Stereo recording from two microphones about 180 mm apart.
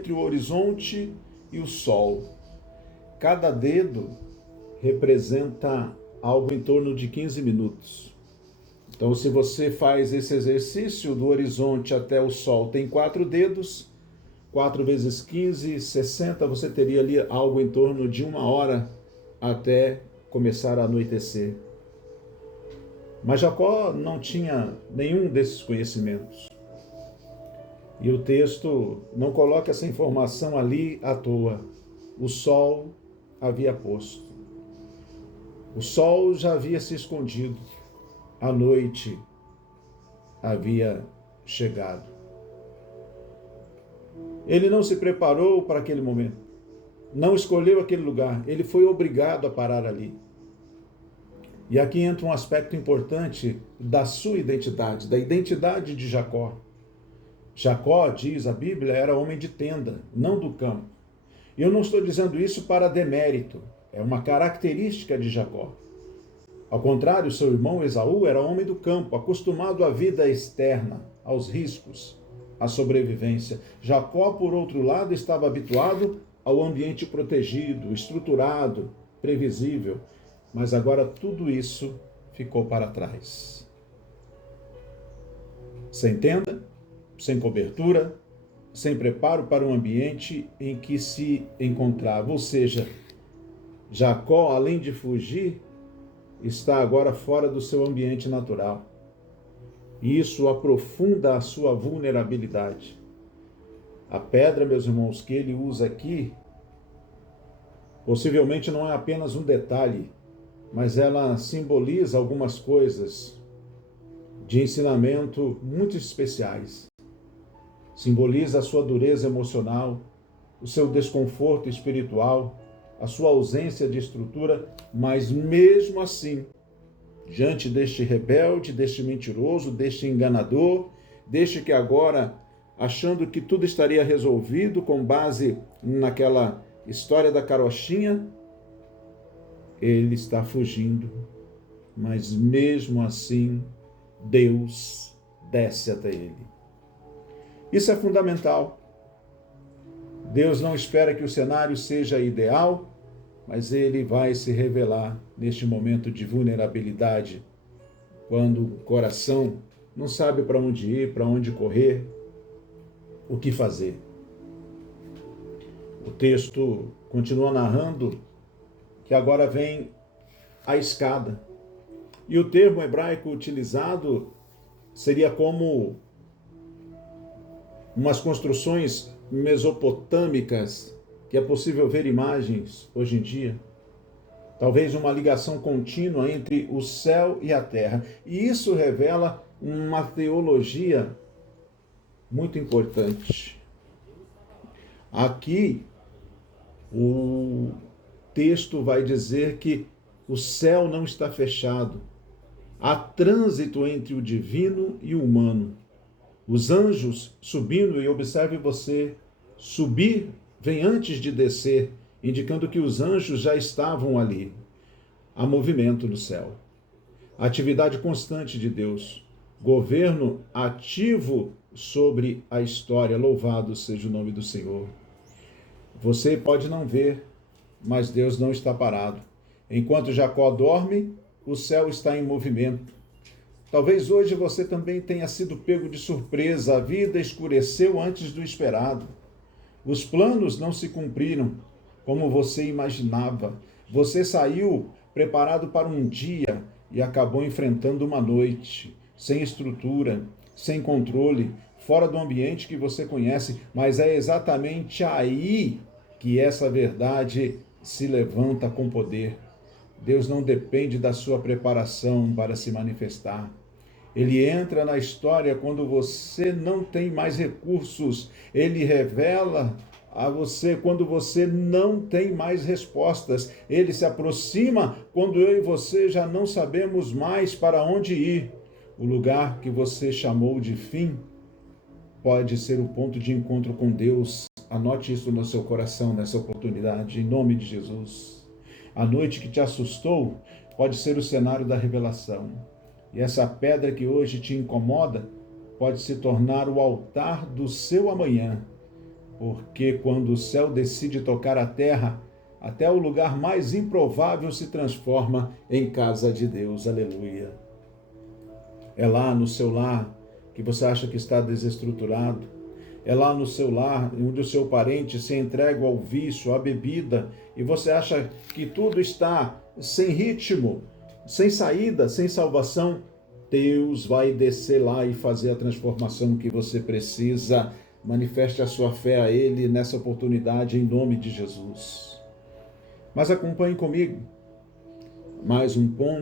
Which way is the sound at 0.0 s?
55° left (ahead or behind).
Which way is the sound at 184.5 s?
50° left (ahead or behind).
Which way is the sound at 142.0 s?
50° left (ahead or behind).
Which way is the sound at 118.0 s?
50° left (ahead or behind).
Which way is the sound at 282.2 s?
50° left (ahead or behind).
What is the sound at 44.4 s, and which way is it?
Speech, 50° left (ahead or behind).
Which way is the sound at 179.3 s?
50° left (ahead or behind).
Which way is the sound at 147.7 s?
55° left (ahead or behind).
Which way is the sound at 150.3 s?
55° left (ahead or behind).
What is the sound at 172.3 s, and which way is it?
Speech, 50° left (ahead or behind).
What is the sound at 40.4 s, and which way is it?
Speech, 55° left (ahead or behind).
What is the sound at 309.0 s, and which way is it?
Speech, 55° left (ahead or behind).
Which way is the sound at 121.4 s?
45° left (ahead or behind).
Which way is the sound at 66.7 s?
50° left (ahead or behind).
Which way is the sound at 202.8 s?
50° left (ahead or behind).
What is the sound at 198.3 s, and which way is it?
A man's voice, 50° left (ahead or behind).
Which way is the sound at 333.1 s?
55° left (ahead or behind).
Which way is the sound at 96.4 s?
45° left (ahead or behind).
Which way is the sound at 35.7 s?
50° left (ahead or behind).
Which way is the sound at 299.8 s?
55° left (ahead or behind).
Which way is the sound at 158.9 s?
50° left (ahead or behind).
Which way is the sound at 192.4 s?
50° left (ahead or behind).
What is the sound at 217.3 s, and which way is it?
Speech, 45° left (ahead or behind).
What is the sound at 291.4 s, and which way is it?
Speech, 50° left (ahead or behind).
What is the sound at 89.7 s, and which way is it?
Speech, 55° left (ahead or behind).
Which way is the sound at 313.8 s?
55° left (ahead or behind).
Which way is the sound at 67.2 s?
50° left (ahead or behind).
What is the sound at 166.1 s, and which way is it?
A man's voice, 50° left (ahead or behind).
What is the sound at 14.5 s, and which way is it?
Speech, 50° left (ahead or behind).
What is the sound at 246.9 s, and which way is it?
Speech, 55° left (ahead or behind).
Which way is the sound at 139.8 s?
50° left (ahead or behind).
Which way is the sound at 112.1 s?
50° left (ahead or behind).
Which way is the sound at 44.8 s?
50° left (ahead or behind).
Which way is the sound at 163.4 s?
45° left (ahead or behind).